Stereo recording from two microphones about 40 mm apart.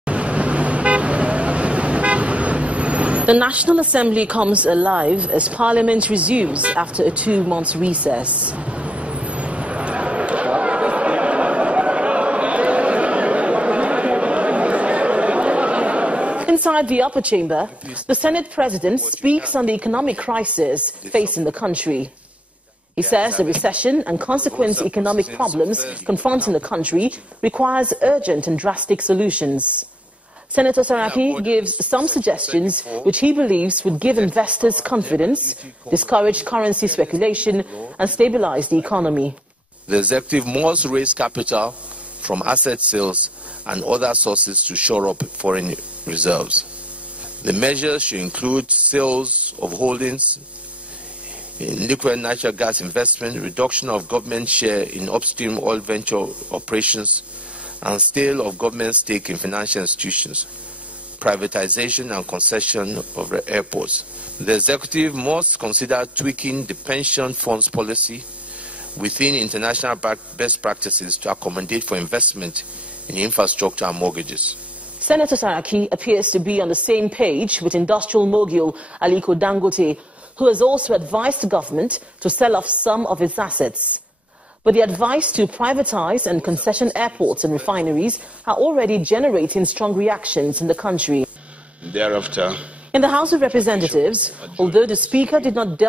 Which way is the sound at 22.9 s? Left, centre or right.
Right.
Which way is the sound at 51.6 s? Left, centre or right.
Right.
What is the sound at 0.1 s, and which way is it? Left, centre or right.
Vehicle, right.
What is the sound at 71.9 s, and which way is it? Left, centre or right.
A woman's voice, right.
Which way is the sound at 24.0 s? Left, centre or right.
Right.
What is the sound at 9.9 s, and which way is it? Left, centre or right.
Chatter, right.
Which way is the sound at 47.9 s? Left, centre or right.
Right.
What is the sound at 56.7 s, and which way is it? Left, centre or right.
Speech, right.